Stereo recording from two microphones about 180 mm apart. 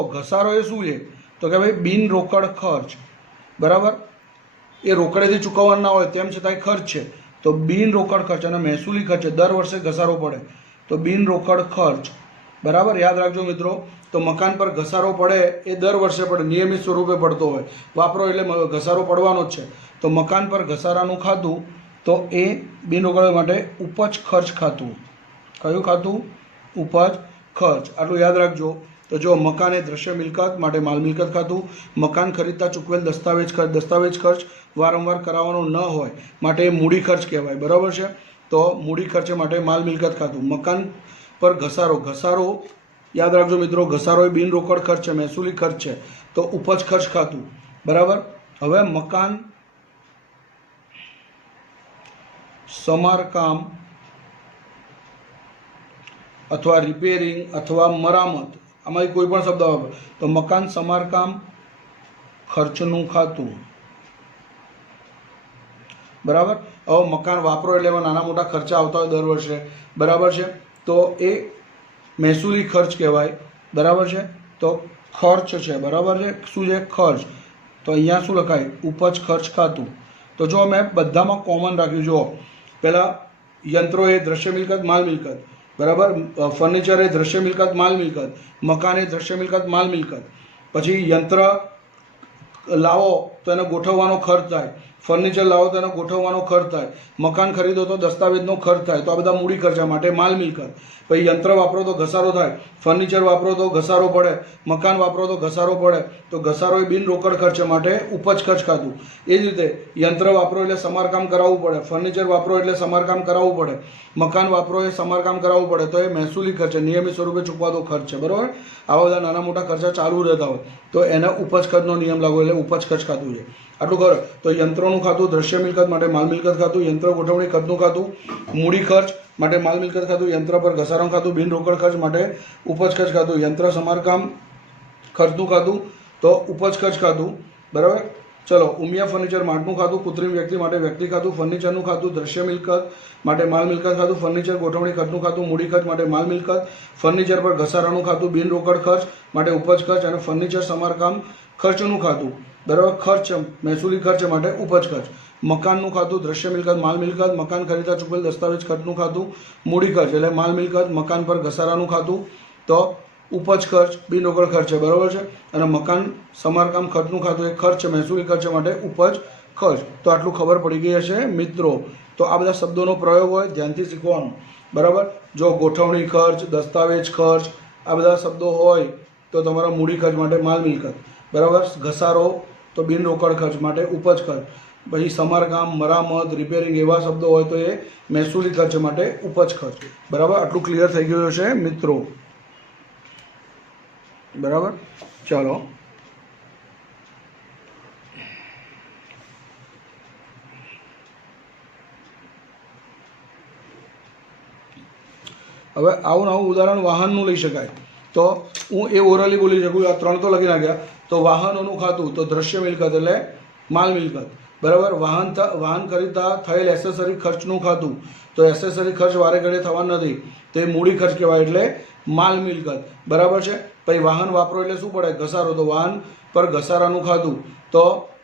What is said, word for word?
ઘસારો એ શું છે તો કે ભાઈ બિન રોકડ ખર્ચ, બરાબર, એ રોકડેથી ચૂકવવાના ના હોય તેમ છતાંય ખર્ચ છે તો બિન રોકડ ખર્ચ. અને મહેસૂલી ખર્ચ દર વર્ષે ઘસારો પડે તો બિન રોકડ ખર્ચ, બરાબર. યાદ રાખજો મિત્રો, તો મકાન પર ઘસારો પડે એ દર વર્ષે પડે, નિયમિત સ્વરૂપે પડતો હોય, વાપરો એટલે ઘસારો પડવાનો જ છે. તો મકાન પર ઘસારાનું ખાતું તો એ બિન રોકડ માટે ઉપજ ખર્ચ ખાતું. કયું ખાતું? ઉપજ ખર્ચ. આટલું યાદ રાખજો. તો જો મકાન એ દ્રશ્ય મિલકત માટે માલ મિલકત ખાતું, મકાન ખરીદતા ચૂકવેલ દસ્તાવેજ ખર્ચ, દસ્તાવેજ ખર્ચ વારંવાર કરાવવાનો ન હોય માટે એ મૂડી ખર્ચ કહેવાય, બરાબર છે. તો મૂડી ખર્ચ માટે માલ મિલકત ખાતું. મકાન પર ઘસારો, ઘસારો યાદ રાખજો મિત્રો, ઘસારો એ બિન રોકડ ખર્ચ છે, મહેસૂલી ખર્ચ છે તો ઉપજ ખર્ચ ખાતું, બરાબર. હવે મકાન સમારકામ અથવા રિપેરિંગ અથવા મરામત, આમાંથી કોઈ પણ શબ્દ વાપરો તો મકાન સમારકામ ખર્ચનું ખાતું, બરાબર. હવે મકાન વાપરો એટલે એમાં નાના મોટા ખર્ચા આવતા હોય દર વર્ષે, બરાબર છે, તો એ મહેસૂલી ખર્ચ કહેવાય, બરાબર છે. તો ખર્ચ છે, બરાબર છે, શું છે? ખર્ચ. તો અહીંયા શું લખાય? ઉપજ ખર્ચ ખાતું. તો જો મેં બધામાં કોમન રાખ્યું, જો પહેલાં યંત્રો એ દ્રશ્ય મિલકત માલ મિલકત, બરાબર, ફર્નિચર એ દ્રશ્ય મિલકત માલ મિલકત, મકાન એ દ્રશ્ય મિલકત માલ મિલકત. પછી યંત્ર લાવો તો એને ગોઠવવાનો ખર્ચ થાય, ફર્નિચર લાવો તો એને ગોઠવવાનો ખર્ચ થાય, મકાન ખરીદો તો દસ્તાવેજનો ખર્ચ થાય, તો આ બધા મૂડી ખર્ચા માટે માલ મિલકત. પછી યંત્ર વાપરો તો ઘસારો થાય, ફર્નિચર વાપરો તો ઘસારો પડે, મકાન વાપરો તો ઘસારો પડે, તો ઘસારો એ બિન રોકડ ખર્ચ માટે ઉપજ ખર્ચ ખાતું. એ જ રીતે યંત્ર વાપરો એટલે સમારકામ કરાવવું પડે, ફર્નિચર વાપરો એટલે સમારકામ કરાવવું પડે, મકાન વાપરો એ સમારકામ કરાવવું પડે, તો એ મહેસૂલી ખર્ચ છે, નિયમિત સ્વરૂપે ચૂકવાતો ખર્ચ છે, બરાબર. આવા બધા નાના મોટા ખર્ચા ચાલુ રહેતા હોય તો એને ઉપજ ખર્ચનો નિયમ લાગુ એટલે ઉપજ ખર્ચ ખાતું છે. આટલું ખબર. તો યંત્રોનું ખાતું દ્રશ્ય મિલકત માટે માલ મિલકત ખાતું, યંત્ર ગોઠવણી ખર્ચનું ખાતું, મૂડી ખર્ચ માટે માલ મિલકત ખાતું, યંત્ર પર ઘસારો ખાતું, બિન રોકડ ખર્ચ માટે ઉપજ ખર્ચ ખાતું, યંત્ર સમારકામ ખર્ચનું ખાતું તો ઉપજ ખર્ચ ખાતું, બરાબર. ચલો, ઉમિયા ફર્નિચર માટનું ખાતું, કૃત્રિમ વ્યક્તિ માટે વ્યક્તિ ખાતું, ફર્નિચરનું ખાતું દ્રશ્ય મિલકત માટે માલ મિલકત ખાતું, ફર્નિચર ગોઠવણી ખર્ચનું ખાતું, મૂડી ખર્ચ માટે માલ મિલકત, ફર્નિચર પર ઘસારાનું ખાતું, બિન રોકડ ખર્ચ માટે ઉપજ ખર્ચ અને ફર્નિચર સમારકામ ખર્ચનું ખાતું, બરાબર, ખર્ચ મહેસૂલી ખર્ચ માટે ઉપજ ખર્ચ. મકાનનું ખાતું દ્રશ્ય મિલકત માલ મિલકત, મકાન ખરીદતા ચૂકવેલ દસ્તાવેજ ખર્ચનું ખાતું, મૂડી ખર્ચ એટલે માલ મિલકત, મકાન પર ઘસારાનું ખાતું તો ઉપજ ખર્ચ બિન રોકડ ખર્ચ છે, બરાબર છે. અને મકાન સમારકામ ખર્ચનું ખાતું એ ખર્ચ મહેસૂલી ખર્ચ માટે ઉપજ ખર્ચ. તો આટલું ખબર પડી ગઈ હશે મિત્રો. તો આ બધા શબ્દોનો પ્રયોગ હોય ધ્યાનથી શીખવાનો, બરાબર. જો ગોઠવણી ખર્ચ, દસ્તાવેજ ખર્ચ, આ બધા શબ્દો હોય તો તમારા મૂડી ખર્ચ માટે માલ મિલકત, બરાબર. ઘસારો તો બિન રોકડ ખર્ચ માટે ઉપજ ખર્ચ. પછી સમારકામ, મરામત, રિપેરિંગ એવા શબ્દો હોય તો એ મહેસૂલી ખર્ચ માટે ઉપજ ખર્ચ, બરાબર. આટલું ક્લિયર થઈ ગયું છે મિત્રો, બરાબર. ચાલો, હવે આવું આવું ઉદાહરણ વાહનનું લઈ શકાય તો હું એ ઓરલી બોલી શકું. આ ત્રણ તો લખી નાખ્યા. તો વાહનોનું ખાતું તો દ્રશ્ય મિલકત એટલે માલ મિલકત, બરાબર. વાહન વાહન ખરીદતા થયેલ એસેસરી ખર્ચનું ખાતું તો એસેસરી ખર્ચ વારે ઘડે થવા નથી તો એ મૂડી ખર્ચ કહેવાય એટલે માલ મિલકત, બરાબર છે. પછી વાહન વાપરો એટલે શું પડે? ઘસારો. તો વાહન પર ઘસારાનું ખાતું તો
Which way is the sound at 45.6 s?
30° right (ahead or behind).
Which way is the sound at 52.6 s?
40° right (ahead or behind).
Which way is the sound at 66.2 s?
40° right (ahead or behind).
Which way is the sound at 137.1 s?
30° right (ahead or behind).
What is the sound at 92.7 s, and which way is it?
Speech, 35° right (ahead or behind).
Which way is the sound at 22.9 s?
30° right (ahead or behind).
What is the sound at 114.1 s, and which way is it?
A man's voice, 30° right (ahead or behind).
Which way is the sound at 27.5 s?
40° right (ahead or behind).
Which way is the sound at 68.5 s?
30° right (ahead or behind).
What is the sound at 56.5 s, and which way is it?
A man's voice, 40° right (ahead or behind).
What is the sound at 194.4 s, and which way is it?
A man's voice, 20° right (ahead or behind).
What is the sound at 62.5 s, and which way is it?
A man's voice, 40° right (ahead or behind).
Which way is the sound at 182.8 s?
30° right (ahead or behind).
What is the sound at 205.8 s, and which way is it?
A man's voice, 30° right (ahead or behind).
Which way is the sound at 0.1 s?
35° right (ahead or behind).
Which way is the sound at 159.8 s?
30° right (ahead or behind).